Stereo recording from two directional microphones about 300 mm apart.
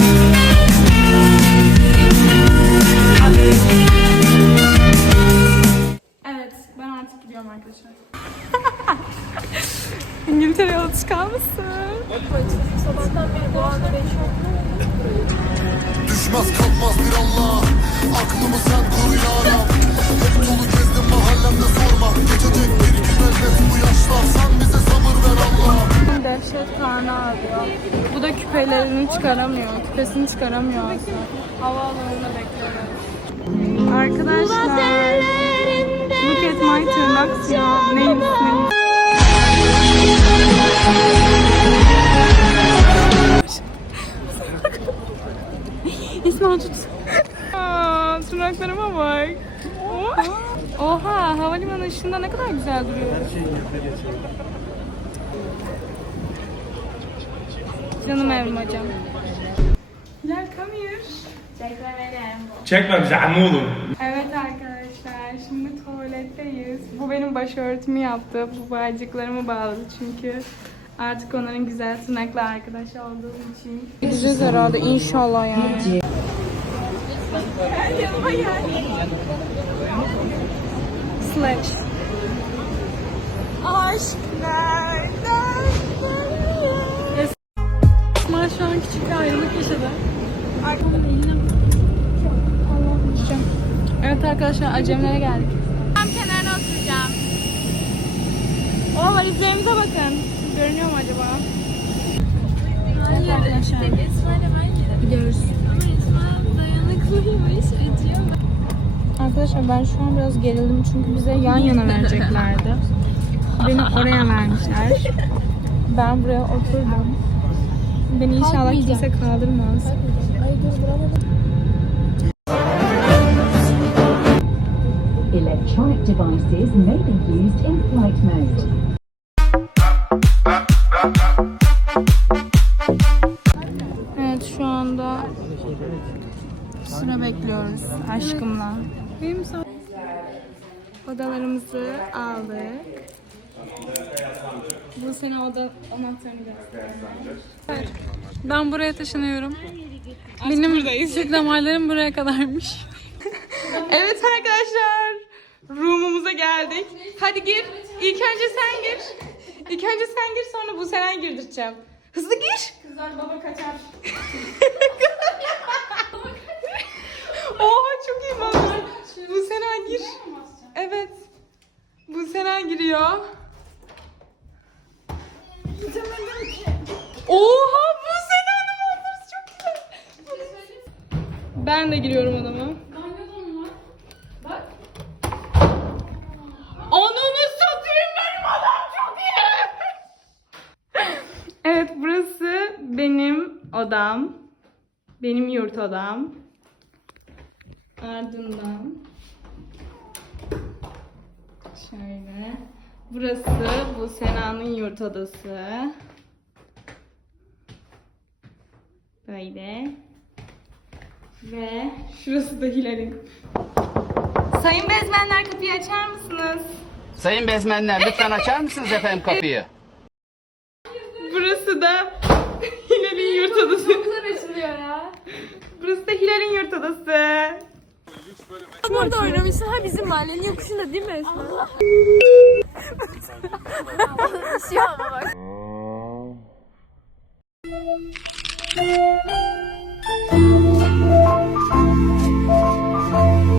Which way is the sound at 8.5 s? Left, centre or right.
Centre.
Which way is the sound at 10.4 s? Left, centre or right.
Centre.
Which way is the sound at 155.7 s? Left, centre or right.
Centre.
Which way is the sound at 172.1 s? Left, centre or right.
Centre.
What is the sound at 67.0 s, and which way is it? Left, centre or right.
A woman's voice, centre.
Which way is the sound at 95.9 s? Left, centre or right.
Centre.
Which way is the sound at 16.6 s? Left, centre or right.
Centre.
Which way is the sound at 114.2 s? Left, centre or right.
Centre.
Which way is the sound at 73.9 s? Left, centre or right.
Centre.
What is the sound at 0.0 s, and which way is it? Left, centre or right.
Music, centre.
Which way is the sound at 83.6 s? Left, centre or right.
Centre.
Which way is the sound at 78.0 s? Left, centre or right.
Centre.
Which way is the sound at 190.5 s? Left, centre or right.
Centre.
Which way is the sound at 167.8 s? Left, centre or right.
Centre.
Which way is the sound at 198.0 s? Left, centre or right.
Centre.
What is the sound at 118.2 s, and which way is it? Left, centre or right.
Speech, centre.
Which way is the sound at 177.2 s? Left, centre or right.
Centre.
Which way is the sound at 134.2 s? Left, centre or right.
Centre.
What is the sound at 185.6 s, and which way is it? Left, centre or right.
Music, centre.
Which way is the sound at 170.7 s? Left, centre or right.
Centre.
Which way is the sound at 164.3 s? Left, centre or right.
Centre.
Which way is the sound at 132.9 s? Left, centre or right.
Centre.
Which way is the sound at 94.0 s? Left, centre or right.
Centre.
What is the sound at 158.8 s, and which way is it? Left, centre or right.
A woman's voice, centre.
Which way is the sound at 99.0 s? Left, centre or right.
Centre.